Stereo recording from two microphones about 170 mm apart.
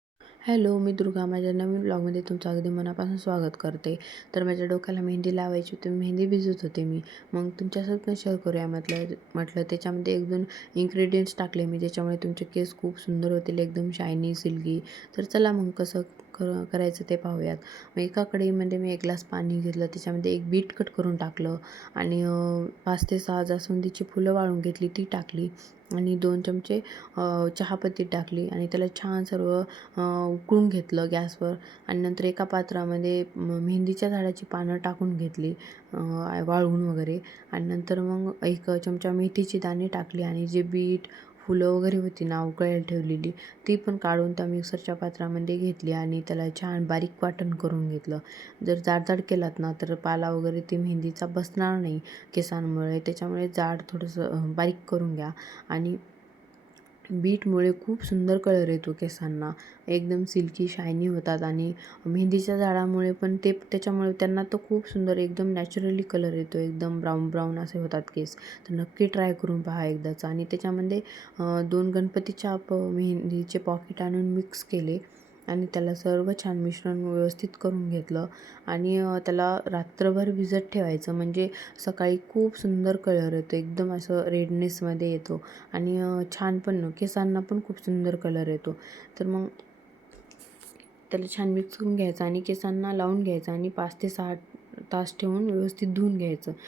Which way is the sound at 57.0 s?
15° right (ahead or behind).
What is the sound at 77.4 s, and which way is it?
Speech, 20° right (ahead or behind).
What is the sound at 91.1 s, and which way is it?
Speech, 10° right (ahead or behind).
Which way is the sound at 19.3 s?
20° right (ahead or behind).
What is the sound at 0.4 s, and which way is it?
Speech, 30° right (ahead or behind).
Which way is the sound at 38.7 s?
20° right (ahead or behind).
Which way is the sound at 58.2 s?
15° right (ahead or behind).